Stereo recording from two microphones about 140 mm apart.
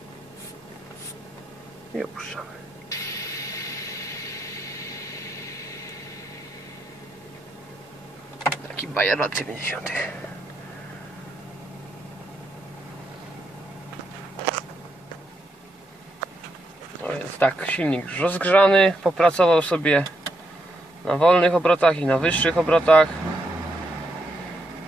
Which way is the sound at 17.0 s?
10° left (ahead or behind).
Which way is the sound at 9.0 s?
5° left (ahead or behind).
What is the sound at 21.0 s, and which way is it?
Speech, 5° left (ahead or behind).